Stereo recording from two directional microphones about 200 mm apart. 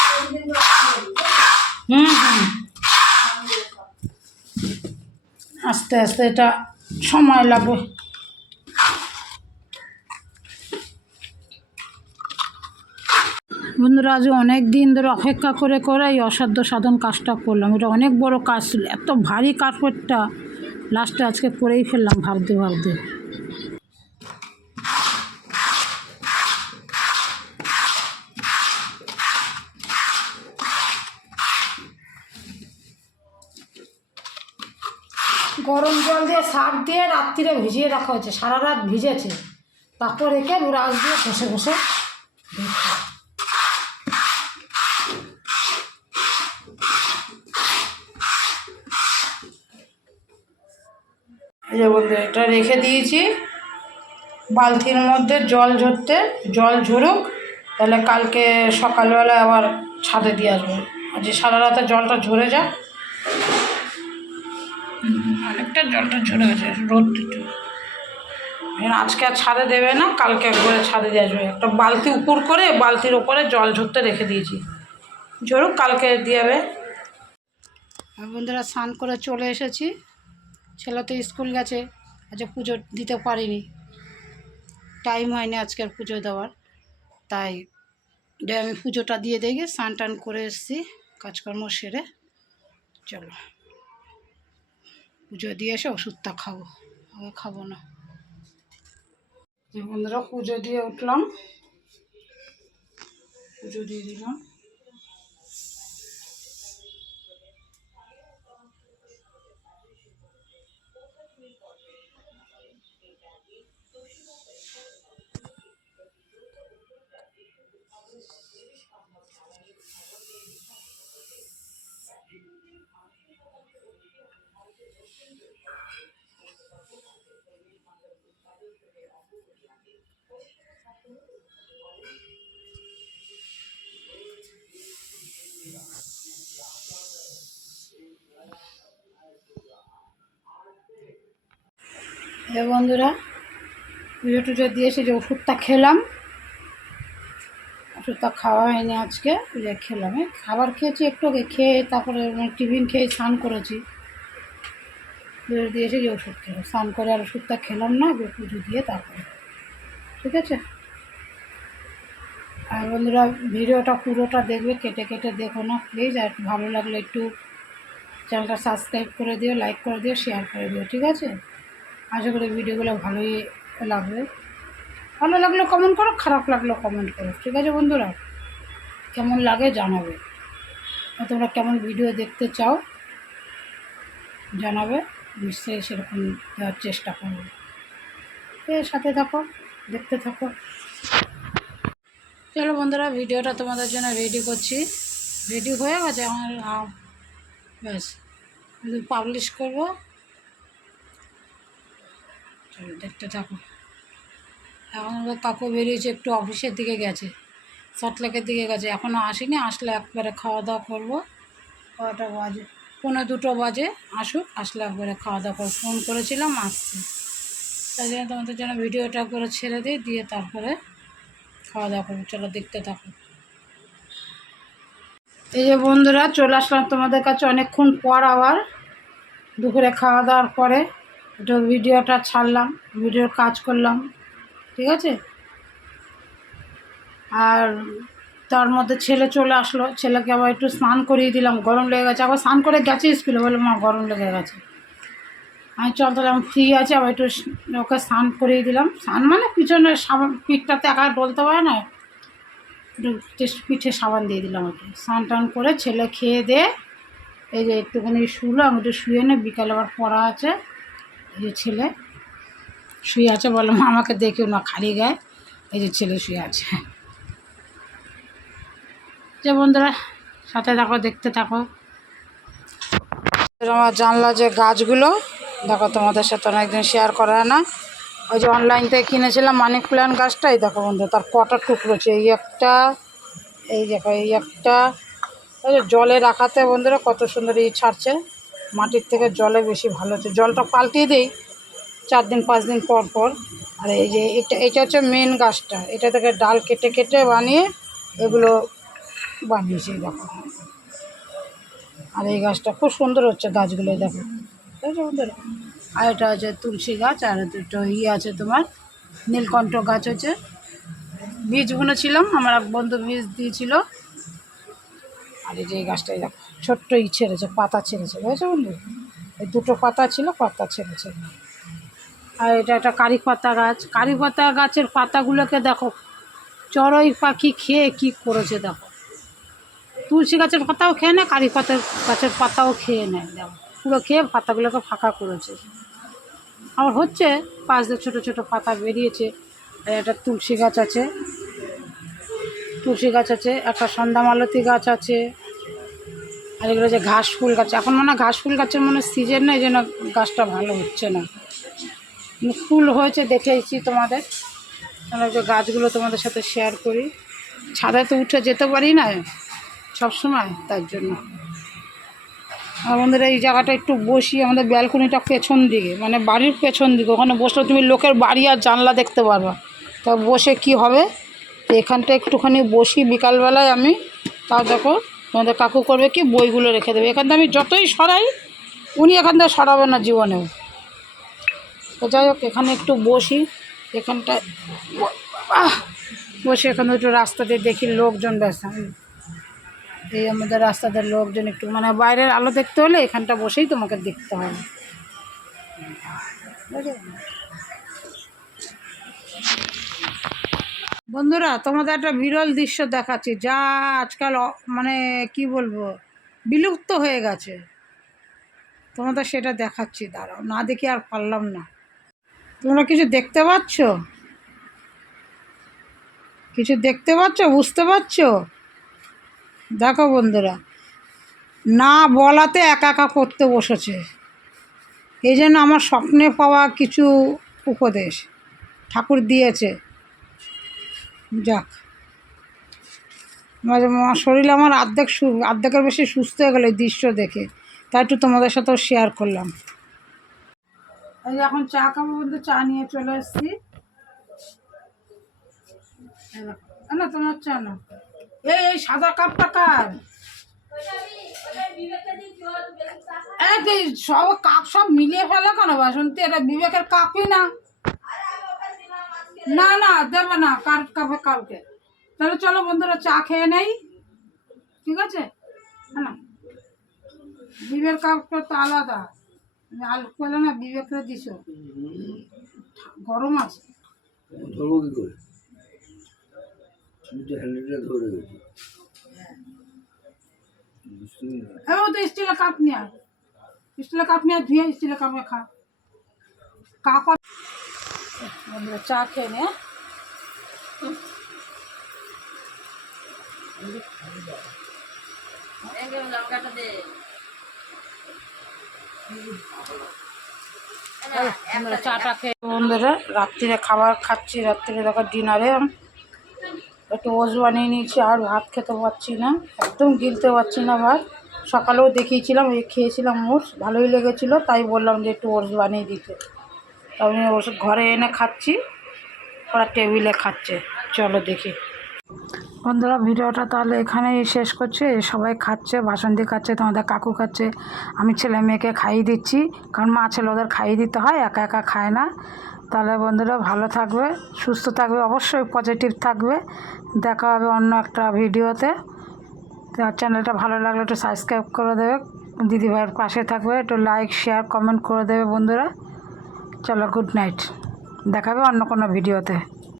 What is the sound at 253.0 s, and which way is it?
Speech, 5° left (ahead or behind).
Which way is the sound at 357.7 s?
Centre (ahead or behind).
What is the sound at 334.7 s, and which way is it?
A man's voice, 5° right (ahead or behind).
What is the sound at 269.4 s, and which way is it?
Speech, centre (ahead or behind).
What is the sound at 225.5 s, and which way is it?
Speech, centre (ahead or behind).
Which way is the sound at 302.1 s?
5° right (ahead or behind).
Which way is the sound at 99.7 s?
10° left (ahead or behind).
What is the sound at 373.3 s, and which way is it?
Speech, 5° right (ahead or behind).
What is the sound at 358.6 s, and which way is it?
Speech, centre (ahead or behind).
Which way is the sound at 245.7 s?
5° left (ahead or behind).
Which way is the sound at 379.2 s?
5° left (ahead or behind).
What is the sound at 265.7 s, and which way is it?
Speech, 35° left (ahead or behind).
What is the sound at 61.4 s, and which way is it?
Speech, centre (ahead or behind).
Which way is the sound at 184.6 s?
Centre (ahead or behind).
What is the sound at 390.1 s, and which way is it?
Speech, 5° left (ahead or behind).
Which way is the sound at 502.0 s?
5° left (ahead or behind).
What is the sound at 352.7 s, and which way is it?
A man's voice, 5° right (ahead or behind).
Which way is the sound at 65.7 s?
5° left (ahead or behind).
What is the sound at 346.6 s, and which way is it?
A man's voice, 5° right (ahead or behind).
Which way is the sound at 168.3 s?
5° left (ahead or behind).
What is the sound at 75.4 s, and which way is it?
A woman's voice, centre (ahead or behind).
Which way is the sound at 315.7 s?
5° right (ahead or behind).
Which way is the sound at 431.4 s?
5° right (ahead or behind).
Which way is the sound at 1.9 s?
Centre (ahead or behind).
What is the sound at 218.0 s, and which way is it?
Speech, centre (ahead or behind).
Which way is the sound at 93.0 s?
5° left (ahead or behind).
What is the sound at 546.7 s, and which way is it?
A woman's voice, 5° right (ahead or behind).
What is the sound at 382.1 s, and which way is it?
Speech, centre (ahead or behind).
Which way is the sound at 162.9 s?
10° left (ahead or behind).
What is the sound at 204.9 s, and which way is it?
A woman's voice, centre (ahead or behind).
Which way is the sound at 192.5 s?
5° left (ahead or behind).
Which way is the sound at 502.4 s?
10° right (ahead or behind).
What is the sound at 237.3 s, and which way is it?
Speech, 5° left (ahead or behind).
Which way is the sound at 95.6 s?
5° left (ahead or behind).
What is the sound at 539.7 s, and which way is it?
A woman's voice, 5° right (ahead or behind).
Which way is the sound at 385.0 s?
Centre (ahead or behind).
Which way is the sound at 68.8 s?
5° left (ahead or behind).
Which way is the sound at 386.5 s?
10° right (ahead or behind).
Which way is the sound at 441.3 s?
10° left (ahead or behind).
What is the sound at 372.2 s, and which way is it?
Speech, 10° right (ahead or behind).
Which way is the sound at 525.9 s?
10° right (ahead or behind).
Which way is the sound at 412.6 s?
5° right (ahead or behind).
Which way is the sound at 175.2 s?
5° left (ahead or behind).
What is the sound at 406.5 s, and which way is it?
Speech, 5° right (ahead or behind).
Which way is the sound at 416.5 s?
Centre (ahead or behind).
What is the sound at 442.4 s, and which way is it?
Speech, 30° left (ahead or behind).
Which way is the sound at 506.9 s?
5° right (ahead or behind).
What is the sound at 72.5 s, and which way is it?
A woman's voice, centre (ahead or behind).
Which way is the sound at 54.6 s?
Centre (ahead or behind).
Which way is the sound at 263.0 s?
35° left (ahead or behind).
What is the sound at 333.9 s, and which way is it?
Speech, 5° right (ahead or behind).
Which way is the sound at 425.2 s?
Centre (ahead or behind).